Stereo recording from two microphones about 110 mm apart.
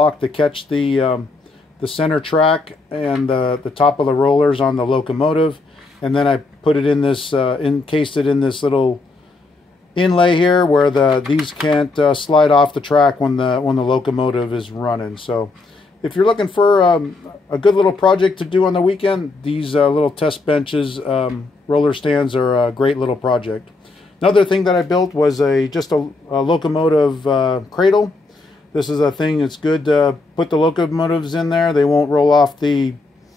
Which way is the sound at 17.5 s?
45° left (ahead or behind).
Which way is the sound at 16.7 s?
50° left (ahead or behind).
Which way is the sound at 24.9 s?
35° left (ahead or behind).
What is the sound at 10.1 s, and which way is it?
Speech, 50° left (ahead or behind).